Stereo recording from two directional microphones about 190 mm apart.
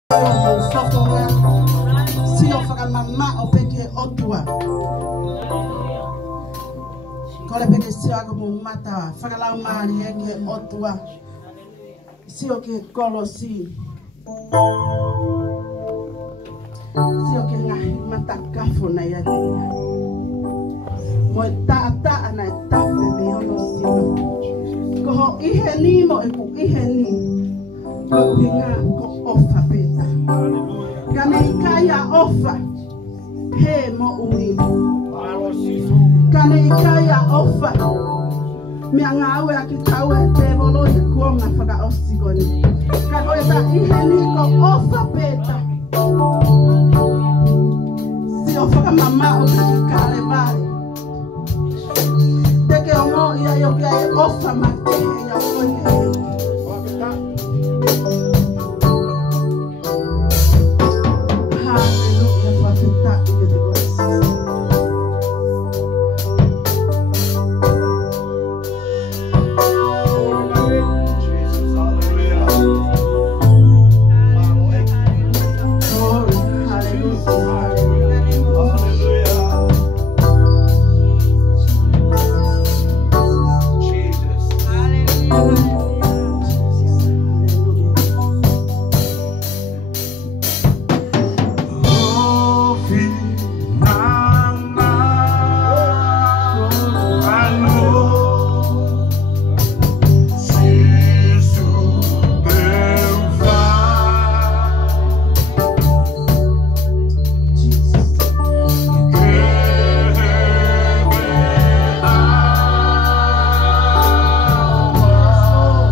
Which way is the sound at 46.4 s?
40° left (ahead or behind).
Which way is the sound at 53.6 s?
25° left (ahead or behind).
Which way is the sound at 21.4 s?
35° left (ahead or behind).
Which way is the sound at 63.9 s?
30° left (ahead or behind).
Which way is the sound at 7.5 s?
20° right (ahead or behind).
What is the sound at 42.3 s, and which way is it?
Speech, 20° left (ahead or behind).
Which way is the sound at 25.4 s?
45° left (ahead or behind).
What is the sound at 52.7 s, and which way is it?
Music, 45° left (ahead or behind).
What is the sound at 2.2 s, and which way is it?
Music, 20° right (ahead or behind).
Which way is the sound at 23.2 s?
40° left (ahead or behind).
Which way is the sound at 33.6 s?
45° left (ahead or behind).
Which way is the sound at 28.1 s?
45° left (ahead or behind).